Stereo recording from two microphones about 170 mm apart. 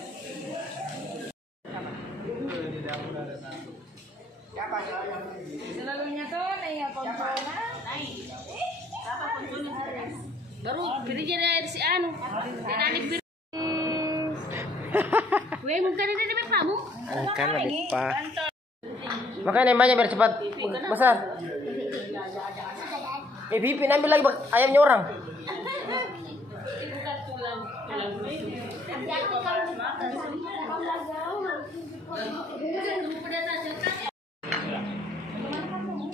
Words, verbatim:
Selalunya tuh nanya konsolnya. Berapa konsolnya? Baru beri jadi si anu. Nanti beri. Weh bukan ini di kamu? Bukan lebih pak. Makanya nembaknya biar cepat besar. Eh Pipi ambil lagi ayamnya orang.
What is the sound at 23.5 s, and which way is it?
A woman's voice, 10° right (ahead or behind).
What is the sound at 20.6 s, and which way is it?
A woman's voice, 25° right (ahead or behind).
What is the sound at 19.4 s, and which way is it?
A woman's voice, 10° right (ahead or behind).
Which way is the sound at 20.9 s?
10° right (ahead or behind).